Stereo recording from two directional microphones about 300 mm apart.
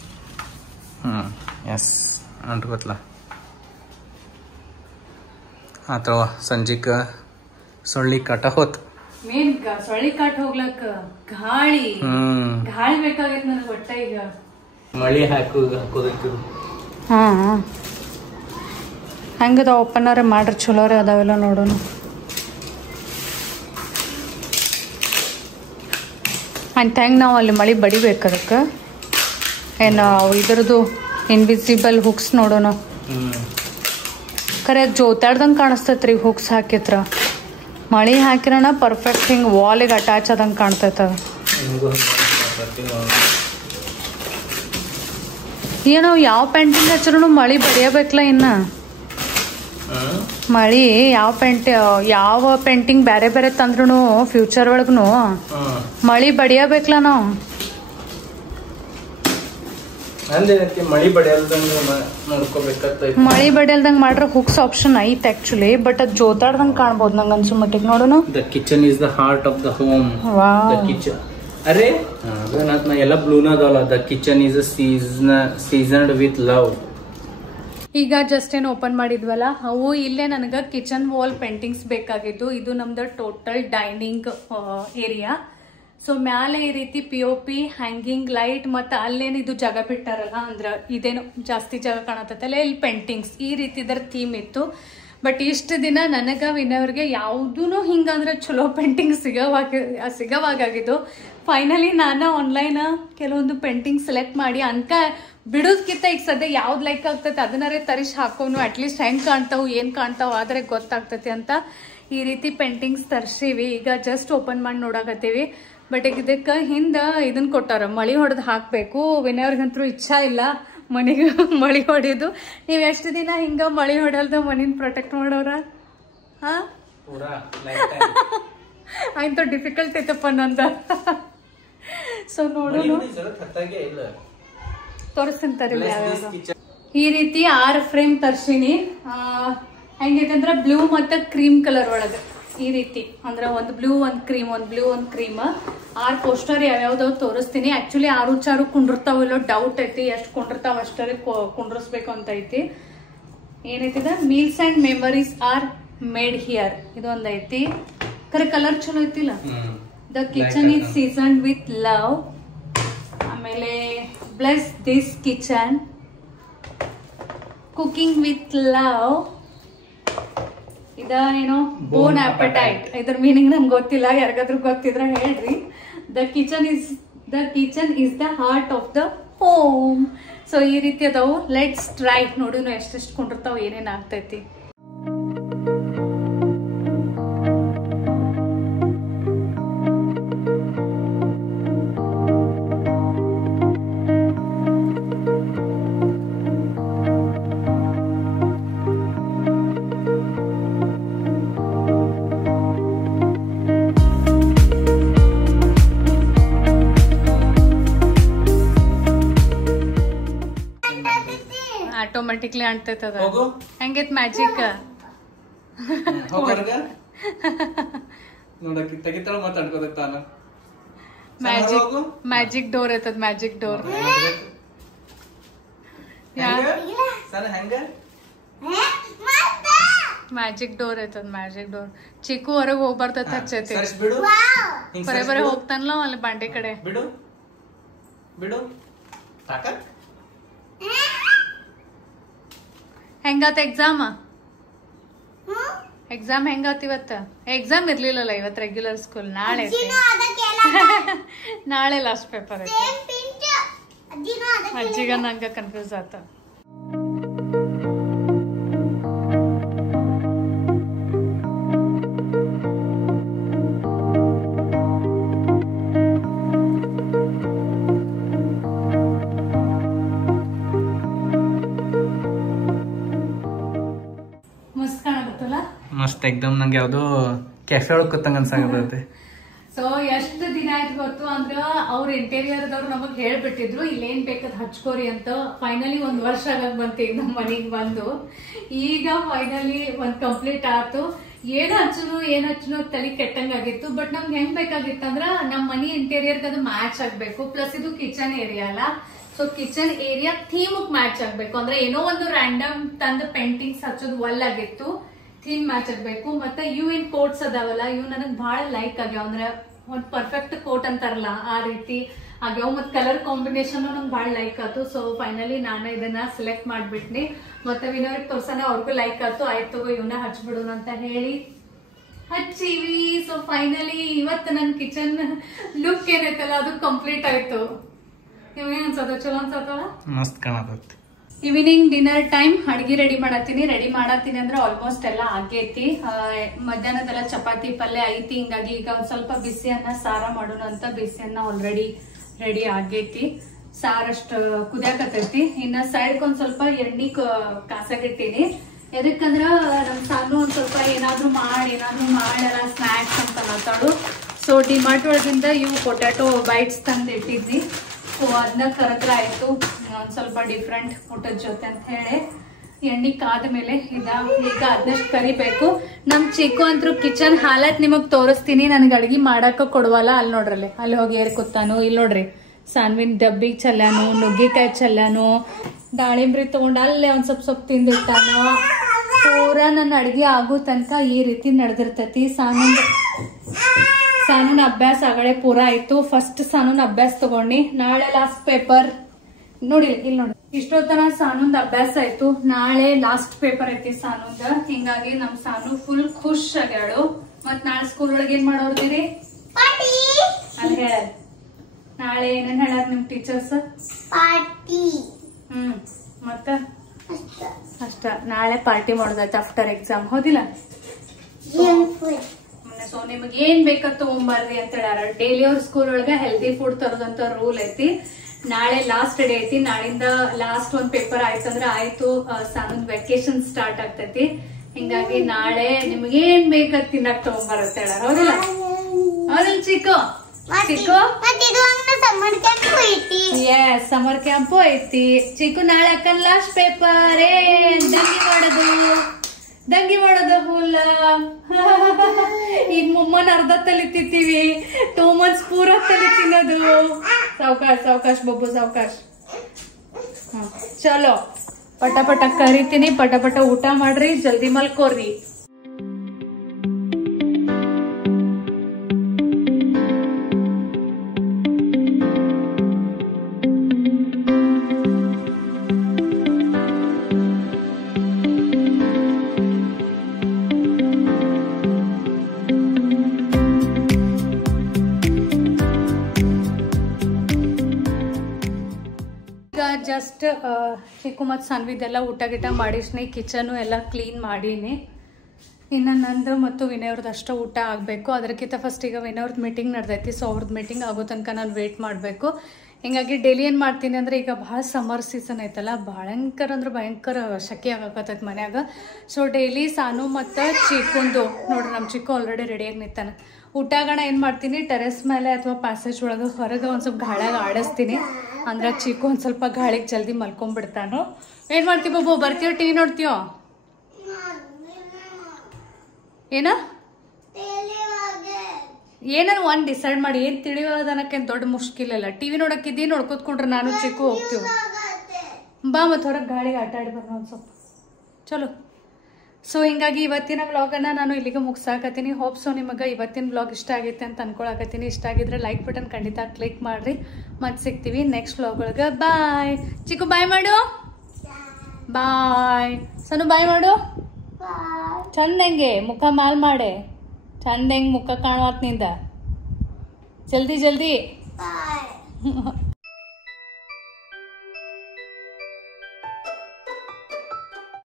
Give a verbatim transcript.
S ಅಂಟ್ರು ಗೊತ್ತಲ್ಲ ಅಥವಾ ಸಂಜಿಕ ಸೊಳ್ಳಿ ಕಾಟ ಹೋತ್ ಮೇನ್ ಸೊಳ್ಳಿ ಕಾಟ ಹೋಗ್ಲಕ್ಕ ಗಾಳಿ ಗಾಳಿ ಬೇಕಾಗೈತೆ ನನಗೆ ಒಟ್ಟ ಈಗ ಮಳಿ ಹಾಕು ಹಾಕೋದಕ್ಕೆ ಹಾ ಹಂಗದ ಓಪನರ್ ಮಾಡ್ರಿ ಚಲೋರಿ ಅದಾವೆಲ್ಲ ನೋಡೋಣ ಅಂತ ಹೆಂಗೆ ನಾವು ಅಲ್ಲಿ ಮಳಿ ಬಡಿಬೇಕು ಅದಕ್ಕೆ ಏನು ಇದ್ರದ್ದು ಇನ್ವಿಸಿಬಲ್ ಹುಕ್ಸ್ ನೋಡೋಣ ಖರೆ ಜೋತಾಡ್ದಂಗೆ ಕಾಣಿಸ್ತೈತ್ರಿ ಹುಕ್ಸ್ ಹಾಕಿತ್ರ ಮಳಿ ಹಾಕಿರೋಣ ಪರ್ಫೆಕ್ಟ್ ಹಿಂಗೆ ವಾಲಿಗೆ ಅಟ್ಯಾಚ್ ಆದಂಗೆ ಕಾಣ್ತೈತೆ ಏನೋ ಯಾವ ಪೇಂಟಿಂಗ್ ಹಚ್ಚಿರೂ ಮಳಿ ಬಡಿಯಬೇಕಲ್ಲ ಇನ್ನು ಮಳಿ ಯಾವ ಪೇಂಟ್ ಯಾವ ಪೇಂಟಿಂಗ್ ಬೇರೆ ಬೇರೆ ತಂದ್ರೂ ಫ್ಯೂಚರ್ ಒಳಗೂ ಮಳಿ ಬಡಿಯಬೇಕಲ್ಲ ನಾವು ಮಳಿ ಬಡಿಯಲ್ದಂಗ ಮಾಡ್ರೆ ಹುಕ್ಸ್ ಆಪ್ಷನ್ ಐತ್ ಆಕ್ಚುಲಿ ಬಟ್ ಅದ್ ಜೋತಾಡ್ದಂಗ್ ಕಾಣ್ಬೋದು ನಂಗೆ ಅನ್ಸೋ ಮಟ್ಟಿಗೆ ನೋಡೋಣ the kitchen is the heart of the home the kitchen ಅರೆ ಎಲ್ಲ ಬ್ಲೂನ ಅದಲ್ಲ the kitchen is seasoned with love ಈಗ ಜಸ್ಟ್ ಏನು ಓಪನ್ ಮಾಡಿದ್ವಲ್ಲ ಅವು ಇಲ್ಲೇ ನನಗೆ ಕಿಚನ್ ವಾಲ್ ಪೇಂಟಿಂಗ್ಸ್ ಬೇಕಾಗಿದ್ದು ಇದು ನಮ್ದು ಟೋಟಲ್ ಡೈನಿಂಗ್ ಏರಿಯಾ ಸೊ ಮ್ಯಾಲೆ ಈ ರೀತಿ P O P hanging light ಮತ್ತು ಅಲ್ಲೇನು ಇದು ಜಾಗ ಬಿಟ್ಟಾರಲ್ಲ ಅಂದ್ರೆ ಇದೇನು ಜಾಸ್ತಿ ಜಾಗ ಕಾಣತ್ತಲ್ಲ ಇಲ್ಲಿ ಪೇಂಟಿಂಗ್ಸ್ ಈ ರೀತಿ ಇದರ ಥೀಮ್ ಇತ್ತು ಬಟ್ ಇಷ್ಟು ದಿನ ನನಗೆ ವಿನವ್ರಿಗೆ ಯಾವುದೂ ಹಿಂಗಂದ್ರೆ ಚಲೋ ಪೇಂಟಿಂಗ್ ಸಿಗೋವಾಗ ಸಿಗೋವಾಗಾಗಿದ್ದು ಫೈನಲಿ ನಾನು ಆನ್ಲೈನ್ ಕೆಲವೊಂದು ಪೇಂಟಿಂಗ್ ಸೆಲೆಕ್ಟ್ ಮಾಡಿ ಅನ್ಕ ಬಿಡೋದ್ಕಿಂತ ಈಗ ಸದ್ಯ ಯಾವ್ದು ಲೈಕ್ ಆಗ್ತೈತೆ ಅದನ್ನಾರೇ ತರಿಸಿ ಹಾಕೋನು ಅಟ್ಲೀಸ್ಟ್ ಹೆಂಗೆ ಕಾಣ್ತಾವು ಏನು ಕಾಣ್ತಾವ ಆದರೆ ಗೊತ್ತಾಗ್ತೈತಿ ಅಂತ ಈ ರೀತಿ ಪೇಂಟಿಂಗ್ಸ್ ತರ್ಸೀವಿ ಈಗ ಜಸ್ಟ್ ಓಪನ್ ಮಾಡಿ ನೋಡಾಕತ್ತೀವಿ ಬಟ್ ಈಗ ಇದಕ್ಕೆ ಹಿಂದೆ ಇದನ್ನ ಕೊಟ್ಟಾರ ಮಳಿ ಹೊಡೆದು ಹಾಕಬೇಕು ವಿನಯವ್ರಿಗಂತೂ ಇಚ್ಛಾ ಇಲ್ಲ ಮನೆಗೆ ಮಳಿ ಹೊಡೆಯೋದು ನೀವು ಎಷ್ಟು ದಿನ ಹಿಂಗೆ ಮಳಿ ಹೊಡೆಯಲ್ದ ಮನಿನ ಪ್ರೊಟೆಕ್ಟ್ ಮಾಡೋರ ಹಾಂ ಆಯ್ತು ಡಿಫಿಕಲ್ಟ್ ಐತಪ್ಪ ನಂದ ಸೊ ನೋಡೋಣ ತೋರಿಸ್ತಾರೆ ಈ ರೀತಿ ಆರು ಫ್ರೇಮ್ ತರ್ಸಿನಿ ಹೆಂಗೈತಂದ್ರ ಬ್ಲೂ ಮತ್ತು ಕ್ರೀಮ್ ಕಲರ್ ಒಳಗೆ ಈ ರೀತಿ ಅಂದ್ರೆ ಒಂದು ಬ್ಲೂ ಒಂದು ಕ್ರೀಮ್ ಒಂದು ಬ್ಲೂ ಒಂದು ಕ್ರೀಮ್ ಆರು ಪೋಸ್ಟರ್ ಯಾವ್ಯಾವ್ದಾವ್ ತೋರಿಸ್ತೀನಿ ಆಕ್ಚುಲಿ ಆರು ಚಾರು ಕುಂಡಿರ್ತಾವಿಲ್ಲೋ ಡೌಟ್ ಐತಿ ಎಷ್ಟು ಕುಂಡಿರ್ತಾವ ಅಷ್ಟರೇ ಕುಂಡ್ರಿಸ್ಬೇಕು ಅಂತ ಐತಿ ಏನೈತಿದ meals and memories are made here ಇದೊಂದು ಐತಿ ಖರೆ ಕಲರ್ ಚಲೋ ಐತಿಲ್ಲ the kitchen is seasoned with love ಆಮೇಲೆ bless this kitchen cooking with love ಇದೇನೋ ಬೋನ್ ಆಪಟೈಟ್ ಇದ್ರ ಮೀನಿಂಗ್ ನಂಗೆ ಗೊತ್ತಿಲ್ಲ ಯಾರಿಗಾದ್ರೂ ಗೊತ್ತಿದ್ರ ಹೇಳ್ರಿ the kitchen is the kitchen is the heart of the home so ಈ ರೀತಿ ಅದಾವು ಲೆಟ್ಸ್ ಟ್ರೈ ನೋಡಿ ಎಷ್ಟೆಷ್ಟು ಕೊಂಡಿರ್ತಾವ ಏನೇನ್ ಆಗ್ತೈತಿ automatically ಅಂಟೈತದ ಹೆಂಗೈತ್ magic magic magic door ಐತದ ಮ್ಯಾಜಿಕ್ ಡೋರ್ ಮ್ಯಾಜಿಕ್ ಡೋರ್ ಐತದ ಮ್ಯಾಜಿಕ್ ಡೋರ್ ಚಿಕ್ಕು ಹೊರಗೆ ಹೋಗಿ ಬರ್ತೈತಿ ಹಚ್ಚೈತಿ ಬರೇ ಬರೇ ಹೋಗ್ತಾನಲ್ಲ ಅಲ್ಲಿ ಬಾಂಡೆ ಕಡೆ ಬಿಡು ಬಿಡು ಹೆಂಗಾತ ಎಕ್ಸಾಮ್ ಎಕ್ಸಾಮ್ ಹೆಂಗಾತ ಇವತ್ತ ಎಕ್ಸಾಮ್ ಇರ್ಲಿಲ್ಲಲ್ಲ ಇವತ್ತು ರೆಗ್ಯುಲರ್ ಸ್ಕೂಲ್ ನಾಳೆ ನಾಳೆ ಲಾಸ್ಟ್ ಪೇಪರ್ ಐತೆ ಅಜ್ಜಿಗ ನಂಗೆ ಕನ್ಫ್ಯೂಸ್ ಆತ ಮಸ್ತ್ एकदम ನಂಗೆ ಯಾವ್ದೋ ಕೆಫೆ ಒಳಗೆ ಕೂತಂಗ ಅನ್ಸಾಗತೈತೆ ಸೊ ಎಷ್ಟು ದಿನ ಆಯ್ತು ಗೊತ್ತು ಅಂದ್ರ ಅವ್ರ ಇಂಟೀರಿಯರ್ ದವ್ರು ನಮಗ್ ಹೇಳ್ಬಿಟ್ಟಿದ್ರು ಇಲ್ಲೇನ್ ಬೇಕದ್ ಹಚ್ಕೋರಿ ಅಂತ. ಫೈನಲಿ ಒಂದ್ ವರ್ಷ ಆಗಾಗ ಬಂತ ನಮ್ ಮನೆಗ್ ಬಂದು. ಈಗ ಫೈನಲಿ ಒಂದ್ ಕಂಪ್ಲೀಟ್ ಆಯ್ತು. ಏನ್ ಹಚ್ಚನು ಏನ್ ಹಚ್ಚನು ತಲೆ ಕೆಟ್ಟಂಗ ಆಗಿತ್ತು. ಬಟ್ ನಮ್ಗೆ ಹೆಂಗ್ ಬೇಕಾಗಿತ್ತಂದ್ರ ನಮ್ ಮನಿ ಇಂಟೀರಿಯರ್ ಅದು ಮ್ಯಾಚ್ ಆಗ್ಬೇಕು. ಪ್ಲಸ್ ಇದು ಕಿಚನ್ ಏರಿಯಾ ಅಲ್ಲ, so kitchen area theme match ಆಗ್ಬೇಕು. ಅಂದ್ರೆ ಏನೋ ಒಂದು ರ್ಯಾಂಡಮ್ ತಂದ ಪೇಂಟಿಂಗ್ಸ್ ಹಚ್ಚೋದು ಒಲ್ ಆಗಿತ್ತು, ಥೀಮ್ ಮ್ಯಾಚ್ ಆಗ್ಬೇಕು. ಮತ್ತೆ ಇವ್ ಏನ್ ಕೋಟ್ಸ್ ಅದಾವಲ್ಲ ಇವ್ ನನಗ್ ಬಹಳ ಲೈಕ್ ಆಗ್ಯಾವ. ಅಂದ್ರೆ ಒಂದ್ ಪರ್ಫೆಕ್ಟ್ ಕೋಟ್ ಅಂತಾರಲ್ಲ ಆ ರೀತಿ ಆಗ್ಯಾವ. ಮತ್ ಕಲರ್ ಕಾಂಬಿನೇಷನ್ ನಂಗೆ ಬಹಳ ಲೈಕ್ ಆಯ್ತು. ಸೊ ಫೈನಲಿ ನಾನು ಇದನ್ನ ಸೆಲೆಕ್ಟ್ ಮಾಡ್ಬಿಟ್ನಿ. ಮತ್ತೆ ವಿನೋರಿಗೆ ತೋರ್ಸನ ಅವ್ರಿಗೂ ಲೈಕ್ ಆಯ್ತು. ಆಯ್ತು ಇವನ್ನ ಹಚ್ಬಿಡೋಣ ಅಂತ ಹೇಳಿ ಹಚ್ಚಿವಿ. ಸೊ ಫೈನಲಿ ಇವತ್ತು ನನ್ ಕಿಚನ್ ಲುಕ್ ಏನೈತಲ್ಲ ಅದು ಕಂಪ್ಲೀಟ್ ಆಯ್ತು. ನಿಮ್ಗೆ ಅನ್ಸತ್ತ? ಚಲೋ ಅನ್ಸತ್ತಲ್ಲ, ಮಸ್ತ್ ಕಾಣತೈತಿ. ಈವ್ನಿಂಗ್ ಡಿನ್ನರ್ ಟೈಮ್ ಅಡ್ಗಿ ರೆಡಿ ಮಾಡತ್ತೀನಿ. ರೆಡಿ ಮಾಡತ್ತೀನಿ ಅಂದ್ರೆ ಆಲ್ಮೋಸ್ಟ್ ಎಲ್ಲ ಆಗೈತಿ. ಮಧ್ಯಾಹ್ನದೆಲ್ಲ ಚಪಾತಿ ಪಲ್ಯ ಐತಿ. ಹಿಂಗಾಗಿ ಈಗ ಒಂದ್ ಸ್ವಲ್ಪ ಬಿಸಿ ಅನ್ನ ಸಾರ ಮಾಡೋಣ ಅಂತ ಬಿಸಿ ಅನ್ನ ಆಲ್ರೆಡಿ ರೆಡಿ ಆಗೈತಿ. ಸಾರಷ್ಟು ಕುದಿಯಾಕತೈತಿ. ಇನ್ನ ಸೈಡ್ಗೆ ಒಂದ್ ಸ್ವಲ್ಪ ಎಣ್ಣೆ ಕಾಸಾಗಿಟ್ಟಿನಿ. ಎದಕ್ಕಂದ್ರ ನಮ್ ಸಾನು ಒಂದ್ ಸ್ವಲ್ಪ ಏನಾದ್ರು ಮಾಡಿ ಏನಾದ್ರು ಮಾಡ್ಯಾರ ಸ್ನಾಕ್ಸ್ ಅಂತ ಮಾತಾಡು. ಸೊ ಡಿಮಾರ್ಟ್ ಒಳಗಿಂದ ಇವು ಪೊಟ್ಯಾಟೊ ಬೈಟ್ಸ್ ತಂದ್ ಇಟ್ಟಿದ್ನಿ. ಸೊ ಅದನ್ನ ಕರದ್ರ ಆಯ್ತು ಒಂದ್ ಸ್ವಲ್ಪ ಡಿಫ್ರೆಂಟ್ ಊಟದ ಜೊತೆ ಅಂತ ಹೇಳಿ. ಎಣ್ಣೆ ಕಾದ ಮೇಲೆ ಇದ ಈಗ ಅದನ್ನಷ್ಟು ಕರಿಬೇಕು. ನಮ್ ಚಿಕ್ಕು ಅಂತೂ ಕಿಚನ್ ಹಾಲತ್ ನಿಮಗ್ ತೋರಿಸ್ತೀನಿ. ನನ್ಗೆ ಅಡ್ಗಿ ಮಾಡಾಕ ಕೊಡುವಲ್ಲ. ಅಲ್ಲಿ ನೋಡ್ರಲ್ಲಿ ಅಲ್ಲಿ ಹೋಗಿ ಏರ್ ಕೂತಾನು. ಇಲ್ಲಿ ನೋಡ್ರಿ ಸಾನ್ವಿನ್ ಡಬ್ಬಿಗ್ ಚಲ್ಲಾನು, ನುಗ್ಗಿಕಾಯಿ ಚಲ್ಲಾನು, ದಾಳಿಂಬ್ರಿ ತಗೊಂಡ್ ಅಲ್ಲೇ ಒಂದ್ ಸ್ವಲ್ಪ ಸ್ವಲ್ಪ ತಿಂದಿಟ್ಟಾನು. ಪೂರಾ ನನ್ನ ಅಡ್ಗೆ ಆಗೋ ತನಕ ಈ ರೀತಿ ನಡೆದಿರ್ತೈತಿ. ಸಾನನ್ ಸಾನೂನ್ ಅಭ್ಯಾಸ ಆಗಡೆ ಪೂರಾ ಆಯ್ತು. ಫಸ್ಟ್ ಸಾನೂನ್ ಅಭ್ಯಾಸ ತಗೊಂಡಿ. ನಾಳೆ ಲಾಸ್ಟ್ ಪೇಪರ್ ನೋಡಿ ಇಲ್ಲಿ ನೋಡಿ. ಇಷ್ಟೊತ್ತನ ಸಾನೂನ್ ಅಭ್ಯಾಸ ಆಯ್ತು. ನಾಳೆ ಲಾಸ್ಟ್ ಪೇಪರ್ ಐತಿ ಸಾನೂನ್ದ. ಹಿಂಗಾಗಿ ನಮ್ ಸಾನು ಫುಲ್ ಖುಷ್ ಆಗ್ಯಾಳು. ಮತ್ ನಾಳೆ ಸ್ಕೂಲ್ ಒಳಗೆ ಏನ್ ಮಾಡೋರ್ದಿರಿ ಅಲ್ಲಿ ಹೇಳ. ನಾಳೆ ಏನೇನ್ ಹೇಳಾರ ನಿಮ್ ಟೀಚರ್ಸ್? ಪಾರ್ಟಿ. ಹ್ಮ್ ಮತ್ತ ಅಷ್ಟ ನಾಳೆ ಪಾರ್ಟಿ ಮಾಡೋದೈತೆ ಆಫ್ಟರ್ ಎಕ್ಸಾಮ್. ಹೌದಿಲ್ಲ? ಸೊ ನಿಮಗ್ ಏನ್ ಬೇಕಂತ ತಗೊಂಬರ್ರಿ ಅಂತ ಹೇಳ್ಯಾರ. ಡೈಲಿ ಅವ್ರ ಸ್ಕೂಲ್ ಒಳಗ ಹೆಲ್ದಿ ಫುಡ್ ತರೋದಂತ ರೂಲ್ ಐತಿ. ನಾಳೆ ಲಾಸ್ಟ್ ಡೇ ಐತಿ. ನಾಳಿಂದ ಲಾಸ್ಟ್ ಒಂದ್ ಪೇಪರ್ ಆಯ್ತಂದ್ರ ಆಯ್ತು. ಸಾನೂನ್ ವೆಕೇಶನ್ ಸ್ಟಾರ್ಟ್ ಆಗ್ತೈತಿ. ಹಿಂಗಾಗಿ ನಾಳೆ ನಿಮ್ಗೆ ಏನ್ ಬೇಕಂತ ತಿನ್ನಕ್ ತಗೊಂಬರತ್ತ ಹೇಳ್ಯಾರ. ಹೌದಿಲ್ಲ? ಹೌದಿಲ್ಲ ಚಿಕ್ಕು? ಚಿಕ್ಕು ಎಸ್ ಸಮರ್ ಕ್ಯಾಂಪು ಐತಿ. ಚಿಕ್ಕು ನಾಳೆ ಅಕ್ಕನ್ ಲಾಸ್ಟ್ ಪೇಪರ್. ಏ ದಂಗಿ ಮಾಡೋದು ದಂಗಿ ಮಾಡೋದು ಫುಲ್. ಈಗ ಮುಮ್ಮನ್ ಅರ್ಧ ತಲೆ ತಿಂತೀವಿ, ಟೂ ಮಂತ್ಸ್ ಪೂರ ತಲೆ ತಿನ್ನೋದು. ಸಾವಕಾಶ್ ಸಾವಕಾಶ್ ಬಬ್ಬು ಸಾವಕಾಶ್. ಹ್ಮ್ ಚಲೋ ಪಟ ಪಟ ಕರಿತೀನಿ. ಪಟ ಪಟ ಊಟ ಮಾಡ್ರಿ, ಜಲ್ದಿ ಮಲ್ಕೋರಿ. ಜಸ್ಟ್ ಚಿಕ್ಕು ಮತ್ತು ಸಾನ್ವಿದೆಲ್ಲ ಊಟ ಗಿಟ ಮಾಡಿಸ್ನಿ. ಕಿಚನು ಎಲ್ಲ ಕ್ಲೀನ್ ಮಾಡೀನಿ. ಇನ್ನು ನಂದು ಮತ್ತು ವಿನಯವ್ರದ್ದು ಅಷ್ಟೇ ಊಟ ಆಗಬೇಕು. ಅದಕ್ಕಿಂತ ಫಸ್ಟ್ ಈಗ ವಿನಯವ್ರದ್ದು ಮೀಟಿಂಗ್ ನಡೆದೈತಿ. ಸೊ ಅವ್ರದ್ದು ಮೀಟಿಂಗ್ ಆಗೋ ತನಕ ನಾನು ವೇಟ್ ಮಾಡಬೇಕು. ಹಿಂಗಾಗಿ ಡೈಲಿ ಏನು ಮಾಡ್ತೀನಿ ಅಂದರೆ ಈಗ ಭಾಳ ಸಮ್ಮರ್ ಸೀಸನ್ ಐತಲ್ಲ, ಭಯಂಕರ ಅಂದ್ರೆ ಭಯಂಕರ ಶೆಕೆ ಆಗಕತ್ತೈತೆ ಮನ್ಯಾಗ. ಸೊ ಡೈಲಿ ಸಾನು ಮತ್ತು ಚಿಕ್ಕುಂದು ನೋಡ್ರಿ, ನಮ್ಮ ಚಿಕ್ಕು ಆಲ್ರೆಡಿ ರೆಡಿಯಾಗಿ ನಿಂತಾನೆ. ಊಟಗಣ ಏನು ಮಾಡ್ತೀನಿ, ಟೆರೆಸ್ ಮೇಲೆ ಅಥವಾ ಪ್ಯಾಸೇಜ್ ಒಳಗೆ ಹೊರಗೆ ಒಂದು ಸ್ವಲ್ಪ ಗಾಳಿಯಾಗ ಆಡಿಸ್ತೀನಿ. ಅಂದ್ರೆ ಚಿಕ್ಕು ಒಂದು ಸ್ವಲ್ಪ ಗಾಳಿಗೆ ಜಲ್ದಿ ಮಲ್ಕೊಂಡ್ಬಿಡ್ತಾನು. ಏನು ಮಾಡ್ತೀವಿ ಬಾಬು, ಬರ್ತೀವೋ ಟಿ ವಿ ನೋಡ್ತೀವೋ? ಏನ ಏನಾರು ಒಂದು ಡಿಸೈಡ್ ಮಾಡಿ. ಏನು ತಿಳಿಯೋದನಕ್ಕೆ ದೊಡ್ಡ ಮುಷ್ಕಿಲ್ಲ. ಟಿ ವಿ ನೋಡಕ್ಕಿದ್ದೀ, ನೋಡ್ಕೊತ್ಕೊಂಡ್ರೆ ನಾನು ಚಿಕ್ಕು ಹೋಗ್ತೀವಿ. ಬಾ ಮತ್ತು ಹೊರಗೆ ಗಾಳಿಗೆ ಆಟ ಆಡಿ ಬರೋಣ ಒಂದು ಸ್ವಲ್ಪ. ಚಲೋ. ಸೊ ಹಿಂಗಾಗಿ ಇವತ್ತಿನ ವ್ಲಾಗನ್ನು ನಾನು ಇಲ್ಲಿಗೆ ಮುಗಿಸಾಕತ್ತೀನಿ. ಹೋಪ್ ಸೊ ನಿಮಗೆ ಇವತ್ತಿನ ವ್ಲಾಗ್ ಇಷ್ಟ ಆಗೈತೆ ಅಂತ ಅನ್ಕೊಳಕತ್ತೀನಿ. ಇಷ್ಟ ಆಗಿದ್ರೆ ಲೈಕ್ ಬಟನ್ ಖಂಡಿತ ಕ್ಲಿಕ್ ಮಾಡಿರಿ. ಮತ್ತೆ ಸಿಗ್ತೀವಿ ನೆಕ್ಸ್ಟ್ ವ್ಲಾಗ್ ಒಳಗೆ. ಬಾಯ್. ಚಿಕ್ಕು ಬಾಯ್ ಮಾಡು. ಬಾಯ್. ಸನು ಬಾಯ್ ಮಾಡು. ಚಂದಂಗೆ ಮುಖ ಮಾಲ್ ಮಾಡೆ. ಚಂದಂಗೆ ಮುಖ ಕಾಣುವತ್ ನಿಂದ. ಜಲ್ದಿ ಜಲ್ದಿ.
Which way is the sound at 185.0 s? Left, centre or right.
Centre.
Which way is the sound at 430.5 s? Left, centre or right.
Centre.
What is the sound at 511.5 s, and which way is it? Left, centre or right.
A woman's voice, centre.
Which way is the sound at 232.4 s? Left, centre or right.
Centre.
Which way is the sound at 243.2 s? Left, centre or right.
Centre.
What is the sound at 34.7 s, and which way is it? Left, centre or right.
Speech, centre.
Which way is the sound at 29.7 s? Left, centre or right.
Centre.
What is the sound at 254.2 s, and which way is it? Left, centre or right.
A woman's voice, centre.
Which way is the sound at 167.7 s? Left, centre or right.
Centre.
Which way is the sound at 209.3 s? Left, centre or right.
Centre.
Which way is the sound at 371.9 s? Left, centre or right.
Right.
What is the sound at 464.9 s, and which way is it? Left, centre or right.
Music, centre.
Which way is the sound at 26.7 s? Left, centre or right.
Centre.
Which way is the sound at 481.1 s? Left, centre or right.
Centre.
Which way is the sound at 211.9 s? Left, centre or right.
Centre.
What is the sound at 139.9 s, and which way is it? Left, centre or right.
A woman's voice, centre.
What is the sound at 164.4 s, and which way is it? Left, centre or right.
A woman's voice, centre.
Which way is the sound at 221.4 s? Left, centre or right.
Centre.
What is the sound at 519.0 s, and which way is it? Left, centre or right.
A woman's voice, centre.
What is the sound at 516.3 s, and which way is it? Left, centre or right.
A woman's voice, centre.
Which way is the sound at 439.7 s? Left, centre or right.
Right.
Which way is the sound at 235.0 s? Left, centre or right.
Centre.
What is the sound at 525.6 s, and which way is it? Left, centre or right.
A woman's voice, centre.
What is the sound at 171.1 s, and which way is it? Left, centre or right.
A woman's voice, centre.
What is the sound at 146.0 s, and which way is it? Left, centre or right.
A woman's voice, centre.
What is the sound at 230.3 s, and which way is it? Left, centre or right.
A woman's voice, centre.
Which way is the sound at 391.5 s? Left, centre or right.
Centre.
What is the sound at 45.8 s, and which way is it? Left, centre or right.
Speech, centre.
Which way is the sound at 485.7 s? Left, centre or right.
Centre.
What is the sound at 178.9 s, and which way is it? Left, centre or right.
A woman's voice, centre.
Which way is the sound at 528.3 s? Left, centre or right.
Centre.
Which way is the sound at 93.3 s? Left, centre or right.
Centre.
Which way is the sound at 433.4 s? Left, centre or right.
Centre.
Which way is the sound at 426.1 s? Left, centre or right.
Centre.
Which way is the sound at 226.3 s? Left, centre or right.
Centre.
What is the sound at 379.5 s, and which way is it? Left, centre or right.
A woman's voice, centre.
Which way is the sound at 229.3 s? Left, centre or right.
Centre.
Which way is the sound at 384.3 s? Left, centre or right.
Right.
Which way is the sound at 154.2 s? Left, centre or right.
Centre.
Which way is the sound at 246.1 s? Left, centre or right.
Centre.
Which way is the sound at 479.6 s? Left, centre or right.
Centre.